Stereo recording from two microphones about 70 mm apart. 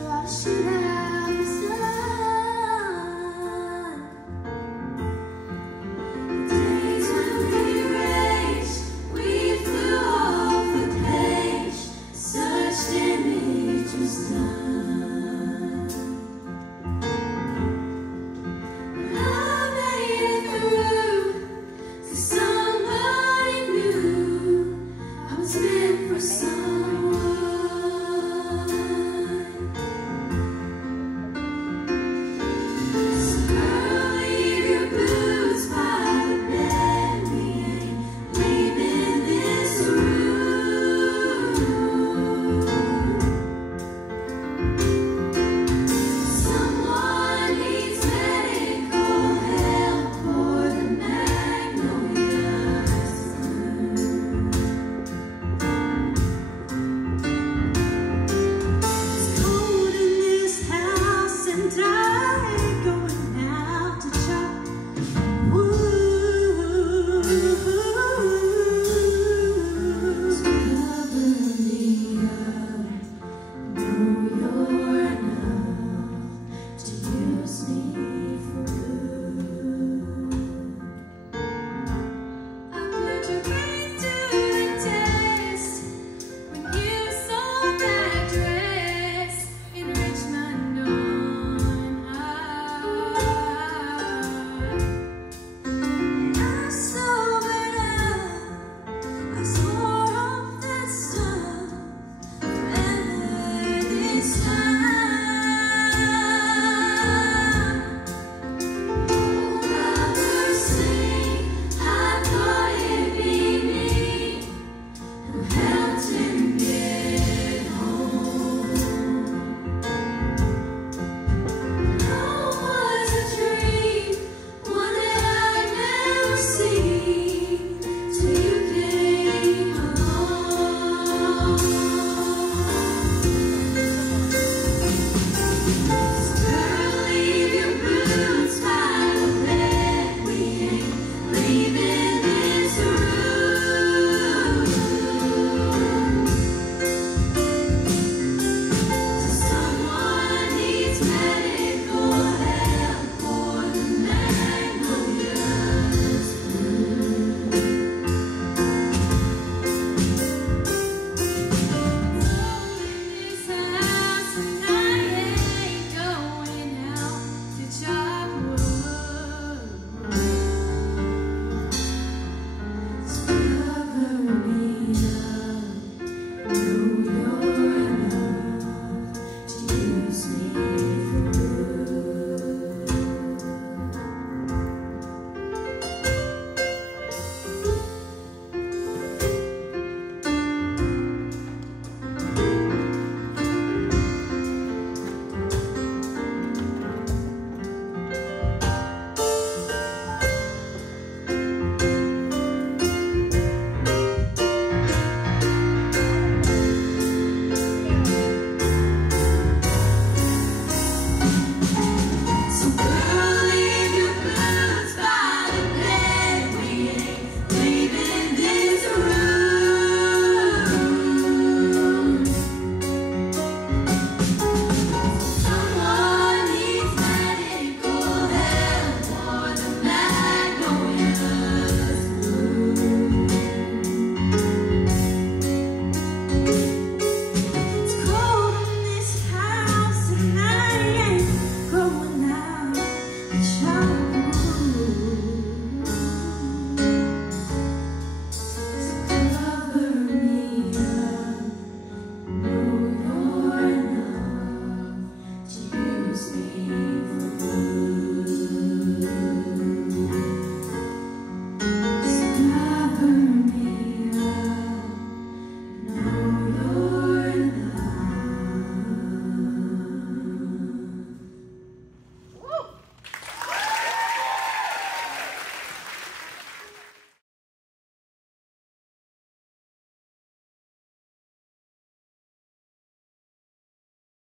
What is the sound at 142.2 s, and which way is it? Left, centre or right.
Music, centre.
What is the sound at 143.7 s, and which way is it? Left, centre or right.
Music, centre.